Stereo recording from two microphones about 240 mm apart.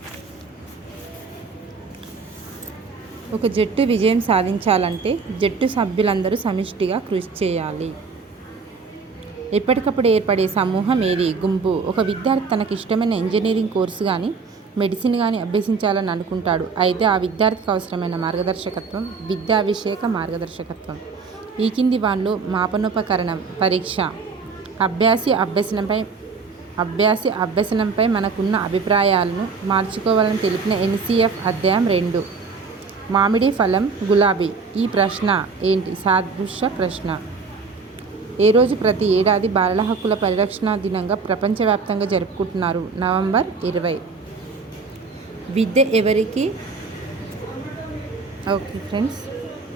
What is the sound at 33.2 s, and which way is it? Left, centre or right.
A woman's voice, centre.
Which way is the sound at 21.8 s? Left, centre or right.
Right.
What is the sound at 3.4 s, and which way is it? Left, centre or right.
A woman's voice, right.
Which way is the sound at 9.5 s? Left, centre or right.
Right.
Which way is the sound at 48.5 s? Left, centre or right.
Centre.